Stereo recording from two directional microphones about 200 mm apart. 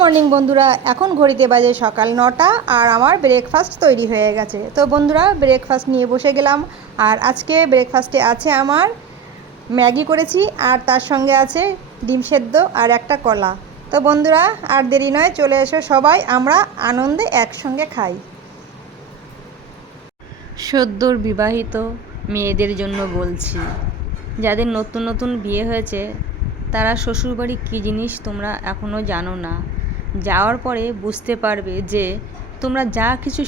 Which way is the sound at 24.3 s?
10° right (ahead or behind).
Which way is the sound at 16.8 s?
15° right (ahead or behind).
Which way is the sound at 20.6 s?
15° right (ahead or behind).